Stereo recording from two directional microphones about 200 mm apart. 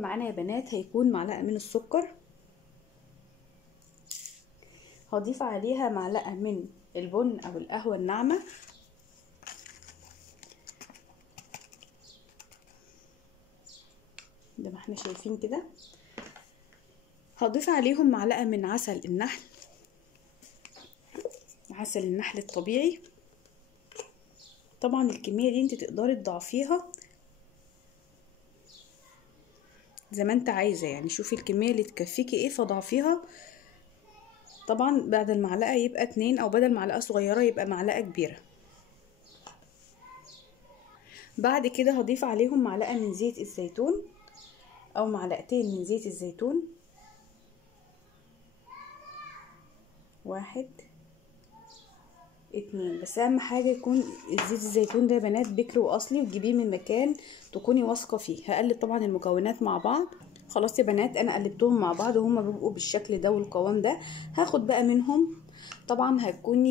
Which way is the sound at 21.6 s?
35° left (ahead or behind).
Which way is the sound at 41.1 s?
45° left (ahead or behind).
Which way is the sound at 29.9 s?
50° left (ahead or behind).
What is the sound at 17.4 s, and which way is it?
A woman's voice, 55° left (ahead or behind).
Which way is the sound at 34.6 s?
35° left (ahead or behind).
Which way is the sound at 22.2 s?
40° left (ahead or behind).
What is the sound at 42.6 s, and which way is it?
Speech, 25° left (ahead or behind).